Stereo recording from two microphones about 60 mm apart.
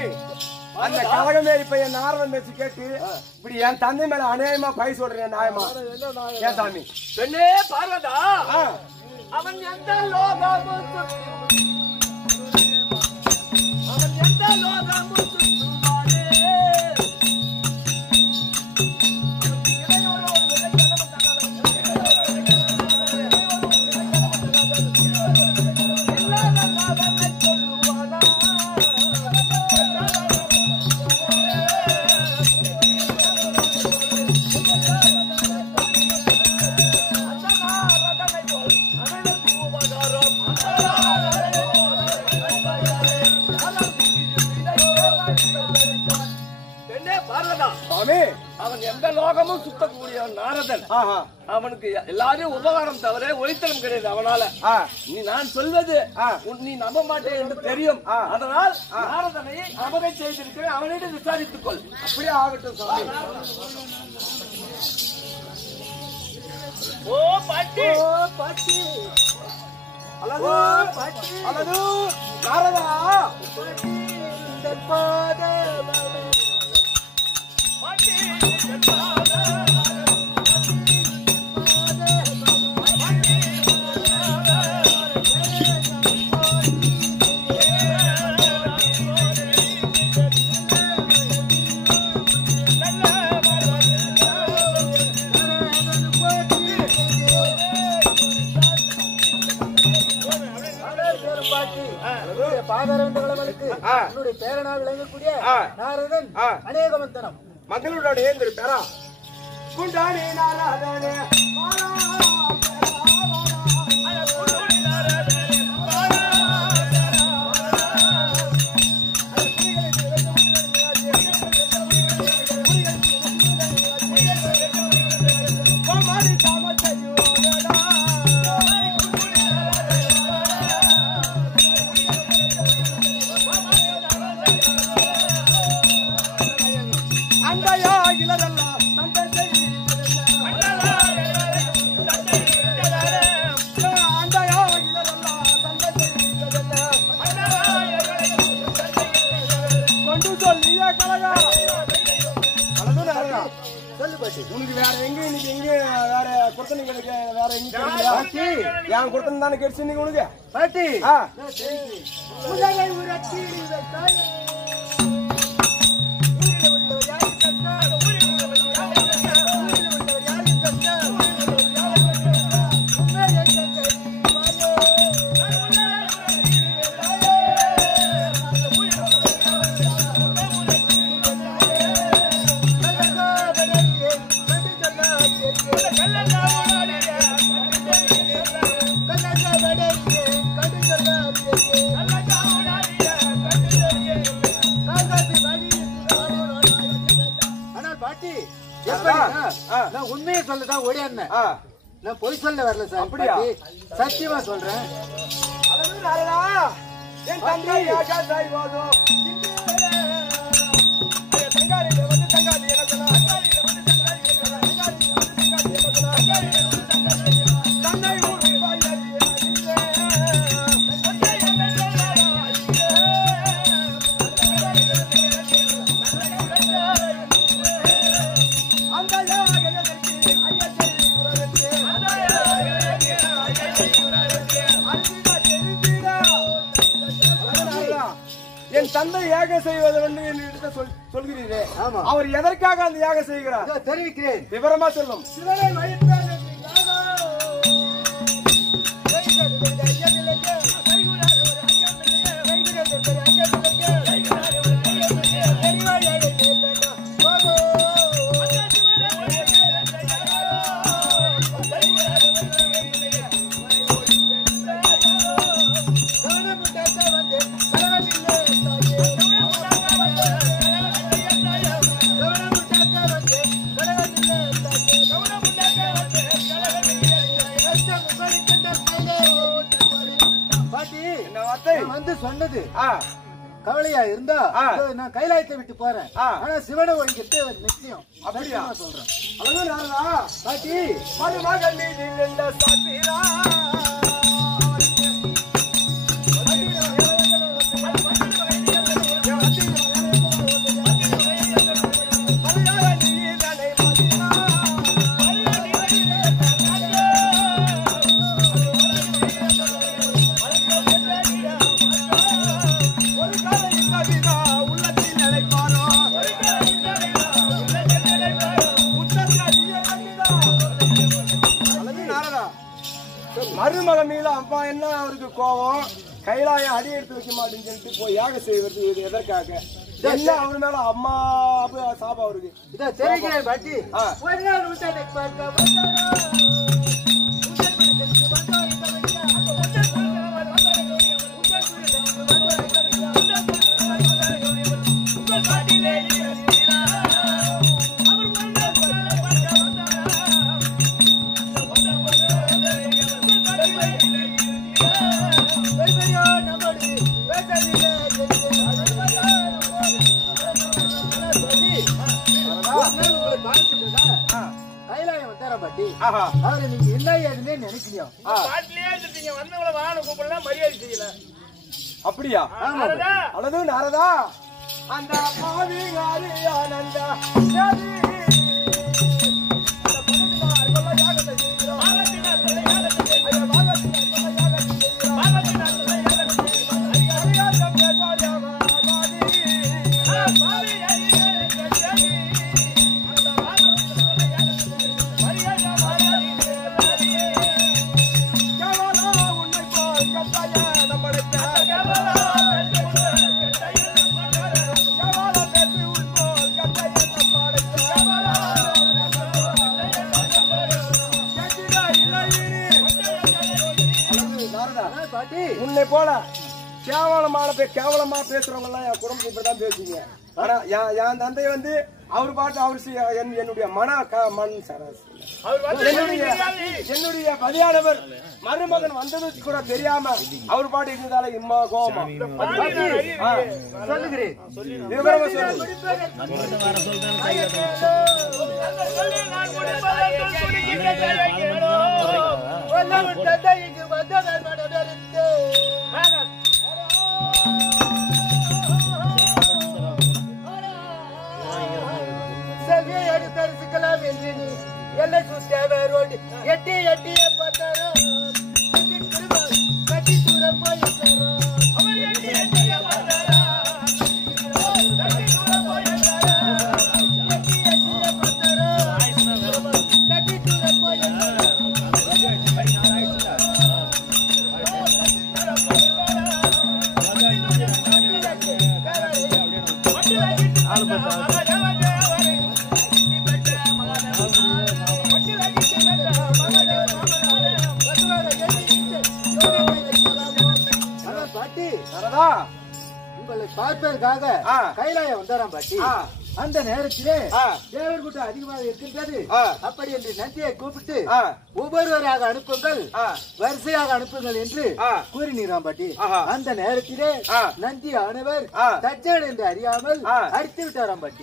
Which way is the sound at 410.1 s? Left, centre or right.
Left.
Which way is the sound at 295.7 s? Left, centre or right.
Left.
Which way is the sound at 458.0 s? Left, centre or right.
Left.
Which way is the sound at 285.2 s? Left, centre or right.
Left.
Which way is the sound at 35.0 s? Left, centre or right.
Left.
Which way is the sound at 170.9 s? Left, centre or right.
Left.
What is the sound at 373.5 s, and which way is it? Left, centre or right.
Speech, left.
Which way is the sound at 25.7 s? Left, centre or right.
Left.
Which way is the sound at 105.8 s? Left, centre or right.
Left.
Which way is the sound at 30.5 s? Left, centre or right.
Left.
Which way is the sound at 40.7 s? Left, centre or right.
Centre.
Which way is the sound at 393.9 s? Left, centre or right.
Centre.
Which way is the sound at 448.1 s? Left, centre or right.
Left.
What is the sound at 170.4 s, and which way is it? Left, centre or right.
Music, left.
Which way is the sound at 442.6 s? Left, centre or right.
Left.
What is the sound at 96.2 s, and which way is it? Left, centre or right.
Music, centre.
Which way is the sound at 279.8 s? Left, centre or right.
Centre.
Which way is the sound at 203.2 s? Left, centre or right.
Left.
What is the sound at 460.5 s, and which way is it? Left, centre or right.
Music, left.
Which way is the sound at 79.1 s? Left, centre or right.
Centre.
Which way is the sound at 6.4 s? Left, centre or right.
Centre.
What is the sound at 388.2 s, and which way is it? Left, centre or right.
Music, centre.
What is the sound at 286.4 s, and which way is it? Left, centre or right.
Speech, left.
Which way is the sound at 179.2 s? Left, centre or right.
Left.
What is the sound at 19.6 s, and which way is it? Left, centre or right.
Music, left.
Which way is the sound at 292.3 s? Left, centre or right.
Left.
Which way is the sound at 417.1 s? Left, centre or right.
Right.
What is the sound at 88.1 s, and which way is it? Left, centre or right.
Music, centre.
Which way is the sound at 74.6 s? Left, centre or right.
Left.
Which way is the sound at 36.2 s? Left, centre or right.
Left.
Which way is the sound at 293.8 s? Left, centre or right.
Left.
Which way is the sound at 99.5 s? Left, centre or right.
Centre.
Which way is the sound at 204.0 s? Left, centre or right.
Centre.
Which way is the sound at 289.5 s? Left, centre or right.
Centre.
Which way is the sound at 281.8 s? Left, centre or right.
Left.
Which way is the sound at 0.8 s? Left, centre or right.
Right.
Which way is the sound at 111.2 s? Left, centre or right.
Left.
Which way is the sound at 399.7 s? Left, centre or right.
Centre.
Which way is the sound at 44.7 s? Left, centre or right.
Left.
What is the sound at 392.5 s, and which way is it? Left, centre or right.
Music, left.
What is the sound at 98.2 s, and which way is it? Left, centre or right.
Music, centre.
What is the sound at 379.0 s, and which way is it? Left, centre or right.
Music, centre.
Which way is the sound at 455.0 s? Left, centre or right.
Left.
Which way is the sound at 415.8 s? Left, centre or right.
Left.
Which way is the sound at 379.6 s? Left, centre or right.
Left.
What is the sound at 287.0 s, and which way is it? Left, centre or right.
Speech, left.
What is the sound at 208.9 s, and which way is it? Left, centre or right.
Music, left.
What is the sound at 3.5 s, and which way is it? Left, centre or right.
A man's voice, right.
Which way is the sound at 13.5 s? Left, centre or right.
Left.